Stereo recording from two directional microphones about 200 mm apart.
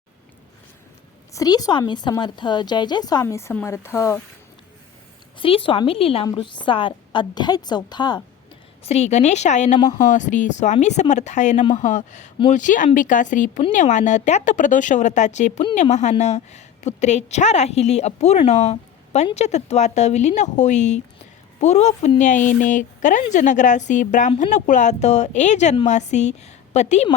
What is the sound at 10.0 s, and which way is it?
Speech, 40° left (ahead or behind).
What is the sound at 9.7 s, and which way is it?
A woman's voice, 20° left (ahead or behind).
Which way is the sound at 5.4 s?
25° left (ahead or behind).